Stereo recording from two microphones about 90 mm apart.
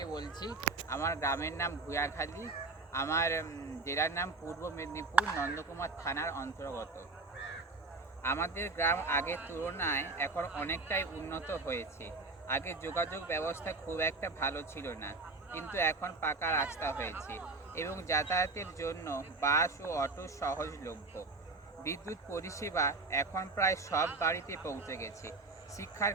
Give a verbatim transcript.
বলছি আমার গ্রামের নাম ভুয়াখালী, আমার জেলার নাম পূর্ব মেদিনীপুর, নন্দকুমার থানার অন্তর্গত। আমাদের গ্রাম আগের তুলনায় এখন অনেকটাই উন্নত হয়েছে। আগে যোগাযোগ ব্যবস্থা খুব একটা ভালো ছিল না, কিন্তু এখন পাকা রাস্তা হয়েছে এবং যাতায়াতের জন্য বাস ও অটো সহজলভ্য। বিদ্যুৎ পরিষেবা এখন প্রায় সব বাড়িতে পৌঁছে গেছে। শিক্ষার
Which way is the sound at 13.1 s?
30° left (ahead or behind).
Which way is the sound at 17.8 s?
30° left (ahead or behind).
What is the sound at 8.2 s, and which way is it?
A man's voice, 30° left (ahead or behind).